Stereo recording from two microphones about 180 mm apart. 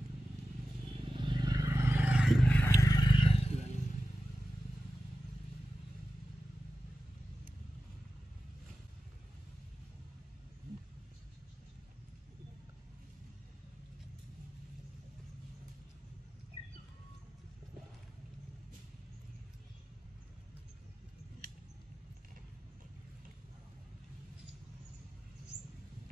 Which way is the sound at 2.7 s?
20° left (ahead or behind).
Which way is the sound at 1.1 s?
25° right (ahead or behind).